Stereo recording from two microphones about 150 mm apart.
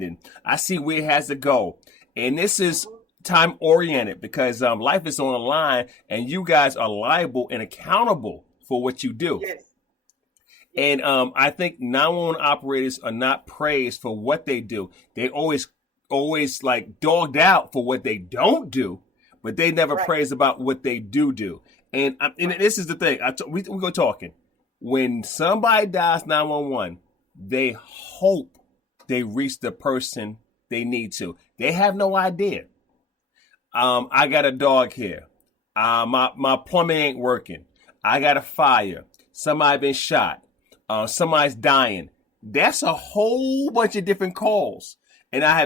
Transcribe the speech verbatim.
I see where it has to go. And this is time oriented because um, life is on the line and you guys are liable and accountable for what you do. Yes. And um, I think nine one one operators are not praised for what they do. They always, always like dogged out for what they don't do, but they never right. praise about what they do do. And, um, and this is the thing. I t- we, we go talking. When somebody dies nine one one, they hope they reach the person they need to. They have no idea. Um, I got a dog here. Uh, my, my plumbing ain't working. I got a fire. Somebody been shot. Uh, somebody's dying. That's a whole bunch of different calls. And I have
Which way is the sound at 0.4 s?
20° left (ahead or behind).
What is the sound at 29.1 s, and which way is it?
Speech, 20° left (ahead or behind).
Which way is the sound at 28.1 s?
15° left (ahead or behind).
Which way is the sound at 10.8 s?
15° left (ahead or behind).